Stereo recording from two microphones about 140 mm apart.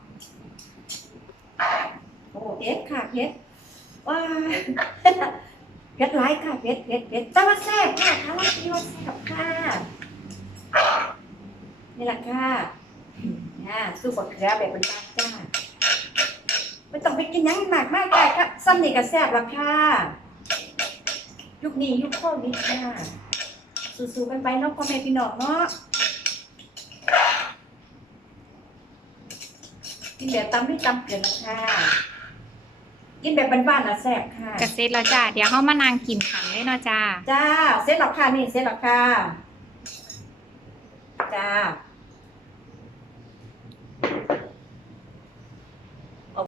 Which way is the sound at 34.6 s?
Centre (ahead or behind).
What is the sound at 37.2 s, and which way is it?
A woman's voice, 20° left (ahead or behind).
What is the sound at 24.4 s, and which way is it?
A woman's voice, 20° left (ahead or behind).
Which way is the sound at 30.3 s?
15° left (ahead or behind).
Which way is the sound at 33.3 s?
20° left (ahead or behind).